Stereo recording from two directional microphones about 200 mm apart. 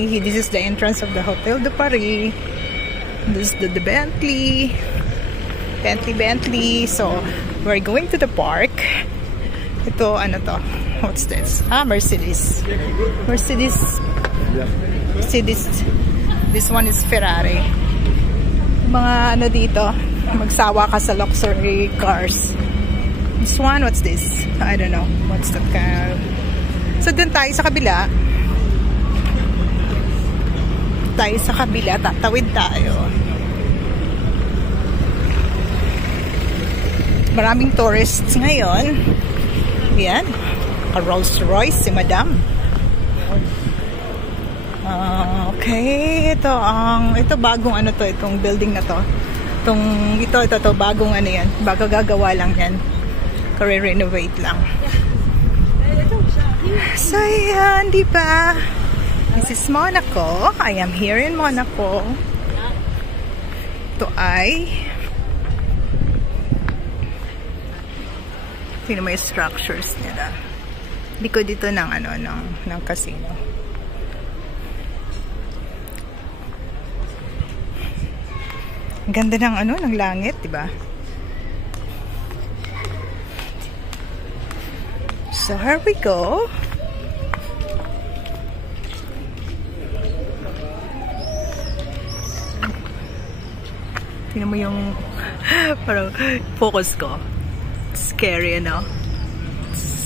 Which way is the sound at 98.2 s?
Centre (ahead or behind).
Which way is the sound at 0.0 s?
5° left (ahead or behind).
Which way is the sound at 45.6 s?
Centre (ahead or behind).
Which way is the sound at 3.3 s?
5° right (ahead or behind).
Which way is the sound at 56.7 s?
15° right (ahead or behind).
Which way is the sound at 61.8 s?
10° left (ahead or behind).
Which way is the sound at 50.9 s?
Centre (ahead or behind).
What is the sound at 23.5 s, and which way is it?
Speech, 5° right (ahead or behind).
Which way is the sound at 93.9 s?
10° right (ahead or behind).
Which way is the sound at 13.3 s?
5° right (ahead or behind).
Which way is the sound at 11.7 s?
5° left (ahead or behind).